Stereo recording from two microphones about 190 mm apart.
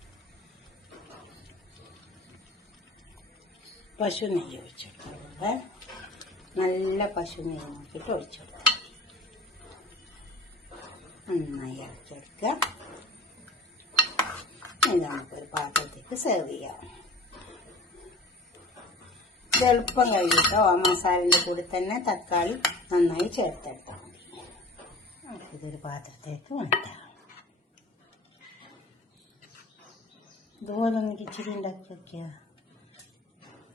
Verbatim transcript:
പശു നെയ്യ് ഒഴിച്ചെടുക്കാം. നല്ല പശു നെയ്യ് നോക്കിയിട്ട് ഒഴിച്ചെടുക്കാം. നന്നായി ഇറക്കിയെടുക്കുക. ഇത് നമുക്കൊരു പാത്രത്തേക്ക് സെർവ് ചെയ്യാം. എളുപ്പം കഴിയിട്ടോ. ആ മസാലയുടെ കൂടെ തന്നെ തക്കാളി നന്നായി ചേർത്തെടുത്താൽ മതി. ഇതൊരു പാത്രത്തേക്ക് മാറ്റാം. ഇതുപോലെ ഒന്ന് ഇച്ചിരി ഉണ്ടാക്കി വയ്ക്കുക.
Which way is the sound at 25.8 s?
30° left (ahead or behind).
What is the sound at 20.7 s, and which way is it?
Speech, 25° left (ahead or behind).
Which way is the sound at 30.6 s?
35° left (ahead or behind).